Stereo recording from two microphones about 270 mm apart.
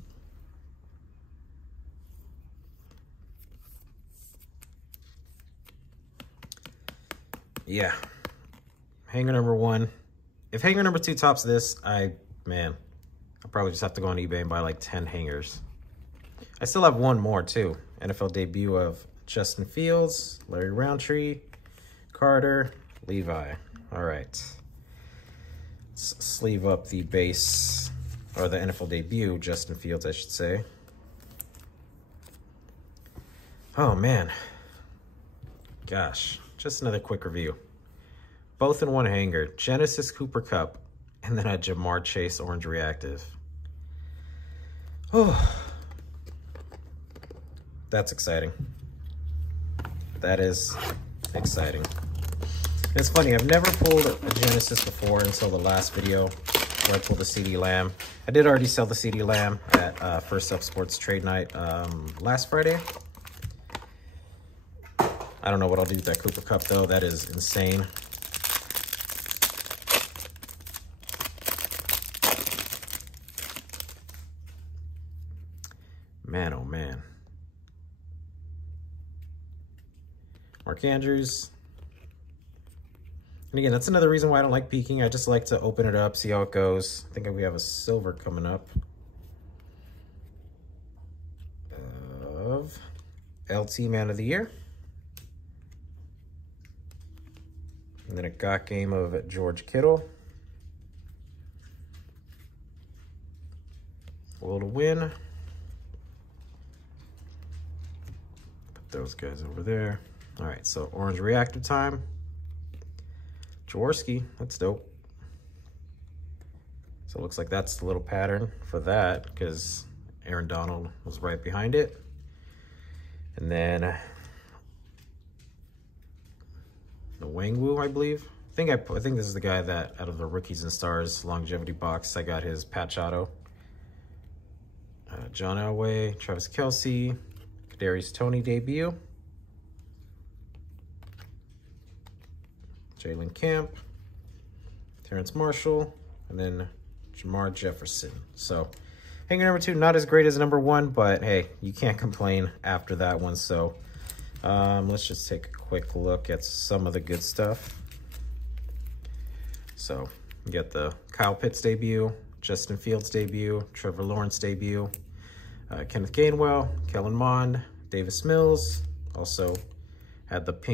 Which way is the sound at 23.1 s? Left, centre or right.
Centre.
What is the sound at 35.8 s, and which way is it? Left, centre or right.
Speech, centre.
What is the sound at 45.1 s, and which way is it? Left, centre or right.
Speech, centre.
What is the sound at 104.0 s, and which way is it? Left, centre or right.
Speech, centre.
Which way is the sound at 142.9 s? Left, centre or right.
Centre.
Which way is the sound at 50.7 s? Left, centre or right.
Centre.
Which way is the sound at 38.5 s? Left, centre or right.
Centre.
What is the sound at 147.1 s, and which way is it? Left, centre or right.
Speech, centre.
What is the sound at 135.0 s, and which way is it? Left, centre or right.
Speech, centre.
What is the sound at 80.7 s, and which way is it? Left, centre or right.
Speech, centre.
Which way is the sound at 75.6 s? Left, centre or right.
Centre.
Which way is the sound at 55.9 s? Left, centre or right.
Centre.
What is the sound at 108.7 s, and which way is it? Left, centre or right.
Speech, centre.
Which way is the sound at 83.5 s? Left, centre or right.
Centre.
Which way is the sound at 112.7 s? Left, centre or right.
Centre.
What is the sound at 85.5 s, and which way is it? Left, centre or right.
Speech, centre.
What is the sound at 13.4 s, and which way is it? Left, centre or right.
Speech, centre.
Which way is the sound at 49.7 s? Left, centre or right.
Centre.